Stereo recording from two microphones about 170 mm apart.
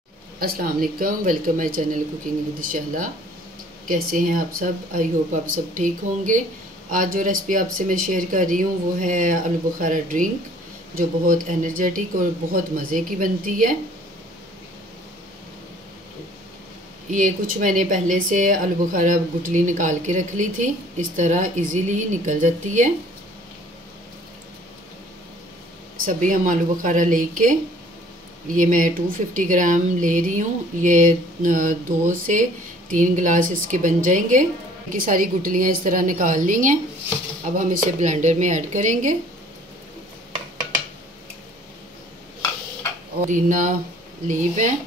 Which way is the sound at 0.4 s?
60° right (ahead or behind).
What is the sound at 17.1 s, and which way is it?
Speech, 50° right (ahead or behind).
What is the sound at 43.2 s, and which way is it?
Speech, 50° right (ahead or behind).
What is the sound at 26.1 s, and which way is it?
Speech, 50° right (ahead or behind).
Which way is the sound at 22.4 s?
45° right (ahead or behind).